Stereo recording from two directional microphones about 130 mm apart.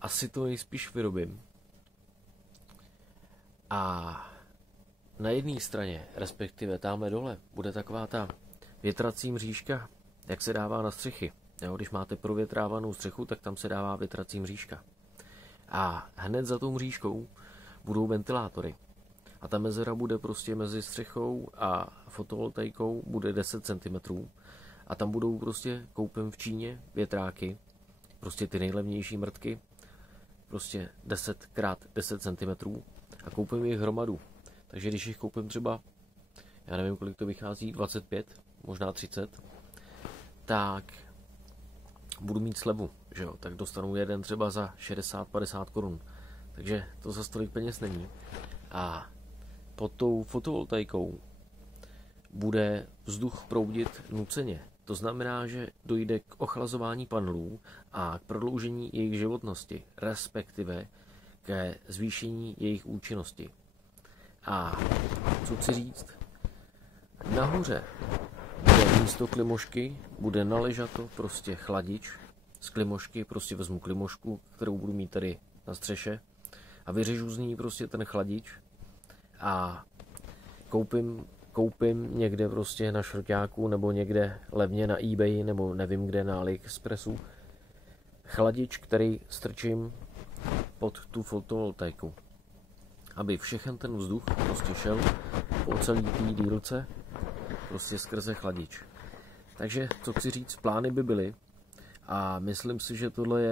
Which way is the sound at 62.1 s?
10° right (ahead or behind).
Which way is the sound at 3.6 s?
10° right (ahead or behind).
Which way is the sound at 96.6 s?
25° right (ahead or behind).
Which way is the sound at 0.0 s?
5° right (ahead or behind).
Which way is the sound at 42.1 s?
15° right (ahead or behind).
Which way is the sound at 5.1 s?
10° right (ahead or behind).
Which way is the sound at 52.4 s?
5° right (ahead or behind).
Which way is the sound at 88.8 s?
15° right (ahead or behind).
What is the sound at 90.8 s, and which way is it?
Speech, 30° right (ahead or behind).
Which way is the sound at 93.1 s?
25° right (ahead or behind).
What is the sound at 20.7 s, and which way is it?
Speech, 15° right (ahead or behind).